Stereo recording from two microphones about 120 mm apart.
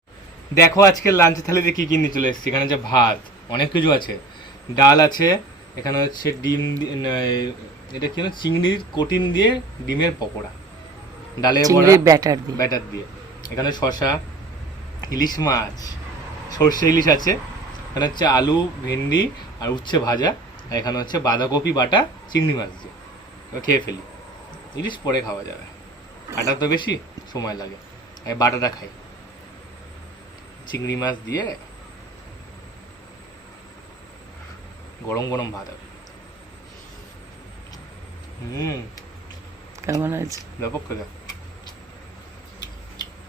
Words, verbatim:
দেখো আজকে লাঞ্চ থালিতে কি কি নিয়ে চলে এসেছি। এখানে যে ভাত, অনেক কিছু আছে, ডাল আছে, এখানে হচ্ছে ডিম, এটা কি না চিংড়ির কোটিন দিয়ে ডিমের পকোড়া, ডালের বড়া ব্যাটার দিয়ে ব্যাটার দিয়ে এখানে শসা, ইলিশ মাছ, সর্ষে ইলিশ আছে, এখানে হচ্ছে আলু, ভেন্ডি আর উচ্ছে ভাজা, আর এখানে হচ্ছে বাঁধাকপি বাটা চিংড়ি মাছ দিয়ে। খেয়ে ফেলি, ইলিশ পরে খাওয়া যাবে, কাটা তো বেশি সময় লাগে, আর বাটাটা খাই চিংড়ি মাছ দিয়ে। গরম গরম ভাত হবে। হুম কেমন আছে ব্যাপক খেতে।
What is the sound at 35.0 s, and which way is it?
Speech, 30° left (ahead or behind).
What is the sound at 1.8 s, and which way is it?
Speech, 90° right.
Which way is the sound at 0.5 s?
25° left (ahead or behind).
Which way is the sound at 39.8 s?
20° right (ahead or behind).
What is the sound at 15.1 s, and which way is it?
Speech, 30° left (ahead or behind).